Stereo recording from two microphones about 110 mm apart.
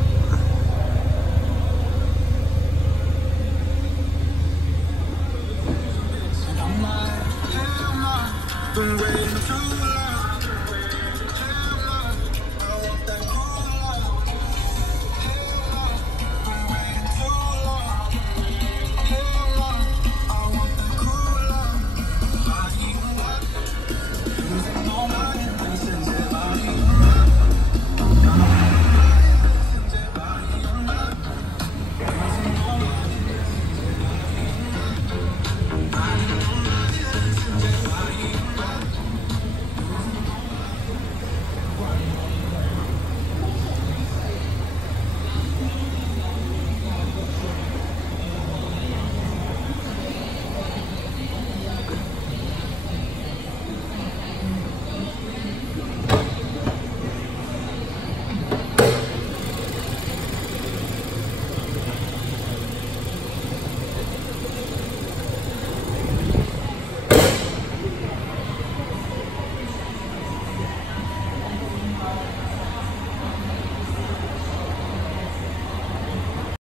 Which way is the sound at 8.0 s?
40° right (ahead or behind).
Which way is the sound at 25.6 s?
45° right (ahead or behind).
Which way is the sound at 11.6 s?
50° right (ahead or behind).